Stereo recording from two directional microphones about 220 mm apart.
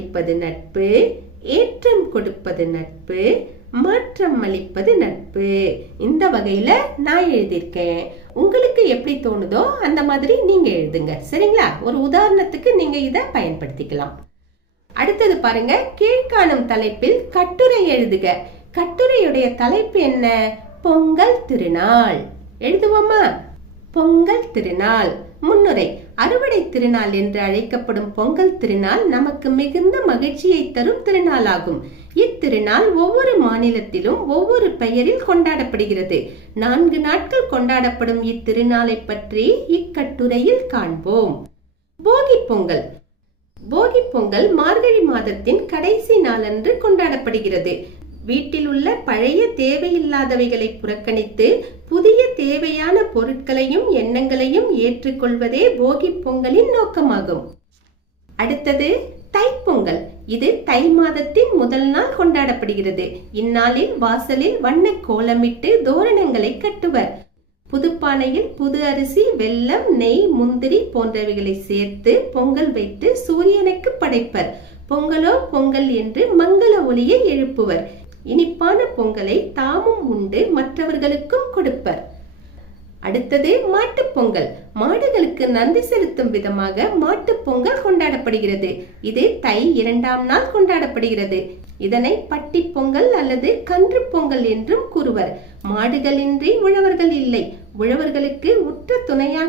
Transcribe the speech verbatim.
இருப்பது நட்பு, ஏற்றம் கொடுப்பது நட்பு, மாற்றம் அளிப்பது நட்பு. இந்த வகையில நான் எழுதியிருக்கேன். உங்களுக்கு எப்படி தோணுதோ அந்த மாதிரி நீங்க எழுதுங்க. சரிங்களா? ஒரு உதாரணத்துக்கு நீங்க இதை பயன்படுத்திக்கலாம். அடுத்தது பாருங்க, கீழ்காணும் தலைப்பில் கட்டுரை எழுதுக. கட்டுரையுடைய தலைப்பு என்ன? பொங்கல் திருநாள். எழுதுவோமா? பொங்கல் திருநாள். முன்னுரை. அறுவடை திருநாள் என்று அழைக்கப்படும் பொங்கல் திருநாள் நமக்கு மிகுந்த மகிழ்ச்சியை தரும் திருநாளாகும். இத்திருநாள் ஒவ்வொரு மாநிலத்திலும் ஒவ்வொரு பெயரில் கொண்டாடப்படுகிறது. நான்கு நாட்கள் கொண்டாடப்படும் இத்திருநாளை பற்றி இக்கட்டுரையில் காண்போம். போகி பொங்கல். போகி பொங்கல் மார்கழி மாதத்தின் கடைசி நாளன்று கொண்டாடப்படுகிறது. வீட்டில் உள்ள பழைய தேவையில்லாதவைகளை புறக்கணித்து புதிய தேவையான பொருட்களையும் எண்ணங்களையும் ஏற்றுக்கொள்வதே போகி பொங்கலின் நோக்கமாகும். அடுத்தது தைப்பொங்கல். இது தை மாதத்தின் முதல் நாள் கொண்டாடப்படுகிறது. இந்நாளில் வாசலில் வண்ண கோலமிட்டு தோரணங்களை கட்டுவர். புதுப்பானையில் புது அரிசி, வெல்லம், நெய், முந்திரி போன்றவைகளை சேர்த்து பொங்கல் வைத்து சூரியனுக்கு படைப்பர். பொங்கலோ பொங்கல் என்று மங்கள ஒலியை எழுப்புவர். இனிப்பான பொங்கலை தாமும் உண்டு மற்றவர்களுக்கும் கொடுப்பர். அடுத்தது மாட்டுப் பொங்கல். மாடுகளுக்கு நன்றி செலுத்தும் விதமாக மாட்டுப் பொங்கல் கொண்டாடப்படுகிறது. இது தை இரண்டாம் நாள் கொண்டாடப்படுகிறது. இதனை பட்டி பொங்கல் அல்லது கன்று பொங்கல் என்றும் கூறுவர். மாடுகளின்றி உழவர்கள் இல்லை. உழவர்களுக்கு உற்ற துணையாக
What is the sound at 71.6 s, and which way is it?
A woman's voice, 50° right (ahead or behind).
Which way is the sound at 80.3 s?
50° right (ahead or behind).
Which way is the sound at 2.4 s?
50° right (ahead or behind).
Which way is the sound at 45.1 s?
50° right (ahead or behind).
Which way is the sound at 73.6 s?
50° right (ahead or behind).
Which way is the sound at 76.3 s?
50° right (ahead or behind).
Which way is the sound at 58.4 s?
50° right (ahead or behind).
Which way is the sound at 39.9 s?
50° right (ahead or behind).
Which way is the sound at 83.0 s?
50° right (ahead or behind).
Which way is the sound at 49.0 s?
50° right (ahead or behind).